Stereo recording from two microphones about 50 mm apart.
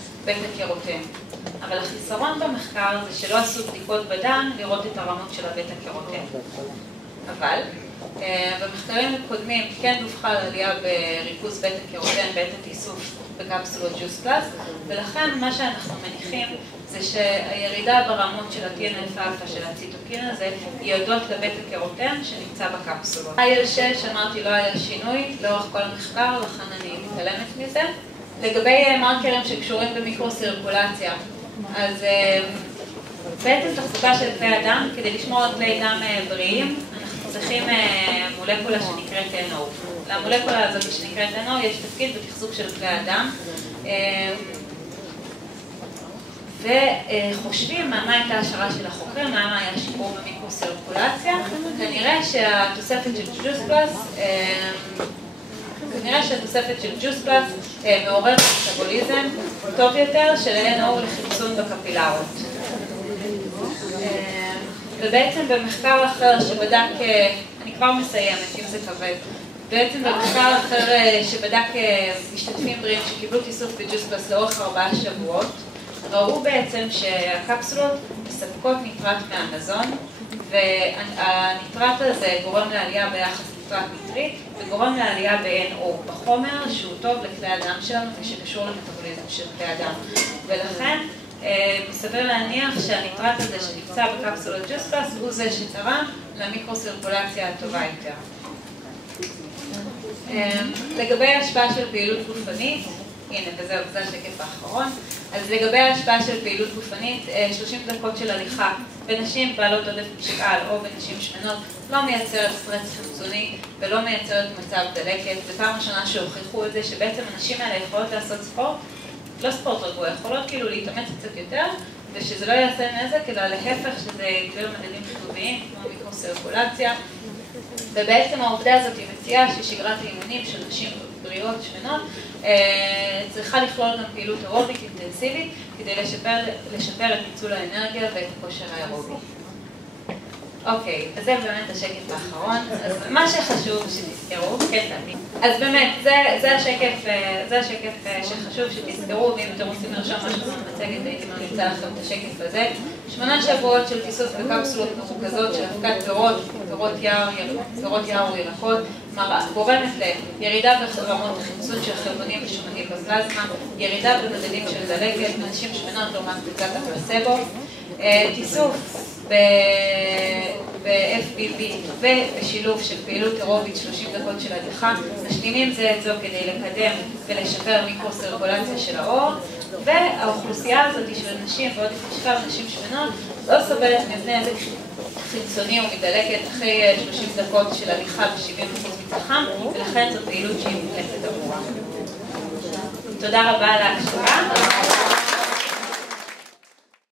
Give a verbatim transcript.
בין בקרוטן. אבל החיסרון במחקר זה שלא עשו בדיקות בדם לראות את הרמות של הבטא קרוטן. אבל במחקרים קודמים כן דווחה על עלייה בריכוז בטא קרוטן בעת התיסוף בקפסולות ג'וס פלאס, ולכן מה שאנחנו מניחים זה שהירידה ברמות של ה-טי אן אף אלפא של הציטוקין הזה היא הודות לבטא קרוטן שנמצא בקפסולות. איי אל שש אמרתי לא היה שינוי לאורך כל המחקר, לכן אני מתעלמת מזה. לגבי מרקרים שקשורים במיקרוסירקולציה, אז בעצם תחזוקה של תאי הדם, כדי לשמור על תאי דם בריאים, אנחנו צריכים מולקולה שנקראת אן או. למולקולה הזאת שנקראת אן או יש תפקיד בתחזוק של תאי הדם, וחושבים מה הייתה השערה של החוקרים, למה היה שיפור במיקרוסירקולציה. כנראה שהתוספת של ג'וס פלאס כנראה שהתוספת של ג'וס פלאס מעורר מטאבוליזם טוב יותר של אן או לחיפשון בקפילרות. ובעצם במחקר אחר שבדק, אני כבר מסיימת אם זה כבד, בעצם במחקר אחר שבדק משתתפים בריאים שקיבלו תיסוף בג'וס פלאס לאורך ארבעה שבועות, ראו בעצם שהקפסולות מספקות ניטרט מהמזון, והניטרט הזה גורם לעלייה ביחס ניטרט ניטרית, וגורם לעלייה ב-אן או בחומר שהוא טוב לכלי הדם שלנו ושקשור למטאבוליזם של כלי הדם. ולכן מסתבר להניח שהניטרט הזה שנמצא בקפסולות ג'וס פלאס הוא זה שתרם למיקרוסירקולציה הטובה יותר. לגבי ההשפעה של פעילות גופנית, הנה, וזהו, זה השקף האחרון. אז לגבי ההשפעה של פעילות גופנית, שלושים דקות של הליכה בנשים בעלות עודף משקל או בנשים שמנות לא מייצרת סטרס חמצוני ולא מייצרת מצב דלקת. זו פעם ראשונה שהוכיחו את זה, שבעצם הנשים האלה יכולות לעשות ספורט, לא ספורט רגוע, יכולות כאילו להתאמץ קצת יותר, ושזה לא יעשה נזק, אלא להפך שזה יגביר מדדים חיוביים, כמו מיקרוסירקולציה. ובעצם העובדה הזאת היא מציעה ששגרת האימונים של נשים בריאות שמנות צריכה לכלול גם פעילות אירובית אינטנסיבית כדי לשפר, לשפר את ניצול האנרגיה ואת הכושר האירובי. אוקיי, אז זה באמת השקף האחרון. אז מה שחשוב שתזכרו, כן תמיד. אז באמת, זה, זה השקף, זה השקף שחשוב שתזכרו, ואם אתם רוצים לרשום משהו במצגת, הייתי ממליצה לכם את השקף הזה. שמונה שבועות של תיסוף בקפסולות מרוכזות של הפקת פירות, פירות יער, פירות יער וירקות, גורמת לירידה ברמות החימצון של חלבונים ושומנים בפלזמה, ירידה במדדים של דלקת, נשים שמנות לעומת קבוצת הפלסבו, תיסוף ב-אף פי בי ובשילוב של פעילות אירובית שלושים דקות של הליכה, משלימים זה את זו כדי לקדם ולשפר מיקרוסירקולציה של האור, והאוכלוסייה הזאת של נשים ועוד משקל נשים שמנות לא סובלת מבני נזק חיצוני ומדלקת אחרי שלושים דקות של הליכה ב-שבעים אחוז מתחם, ולכן זו פעילות שהיא מומלצת עבורה. תודה רבה על ההקשבה.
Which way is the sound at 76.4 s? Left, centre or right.
Centre.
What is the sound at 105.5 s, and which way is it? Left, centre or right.
A woman's voice, centre.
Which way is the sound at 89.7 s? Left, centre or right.
Centre.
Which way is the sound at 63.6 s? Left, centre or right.
Centre.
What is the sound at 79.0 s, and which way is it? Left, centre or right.
A woman's voice, centre.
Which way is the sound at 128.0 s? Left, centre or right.
Centre.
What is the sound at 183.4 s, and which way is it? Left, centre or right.
A woman's voice, centre.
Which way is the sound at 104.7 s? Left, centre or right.
Centre.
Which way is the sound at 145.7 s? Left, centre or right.
Centre.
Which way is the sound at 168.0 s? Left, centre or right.
Centre.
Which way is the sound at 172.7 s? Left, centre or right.
Centre.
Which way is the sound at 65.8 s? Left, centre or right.
Centre.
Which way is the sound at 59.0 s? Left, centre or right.
Centre.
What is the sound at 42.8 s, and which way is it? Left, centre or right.
A woman's voice, centre.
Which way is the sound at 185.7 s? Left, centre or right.
Centre.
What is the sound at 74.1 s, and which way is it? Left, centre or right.
A woman's voice, centre.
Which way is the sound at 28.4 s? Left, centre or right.
Centre.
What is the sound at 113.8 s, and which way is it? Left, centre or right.
Speech, centre.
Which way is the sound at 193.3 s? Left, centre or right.
Centre.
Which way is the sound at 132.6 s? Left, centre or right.
Centre.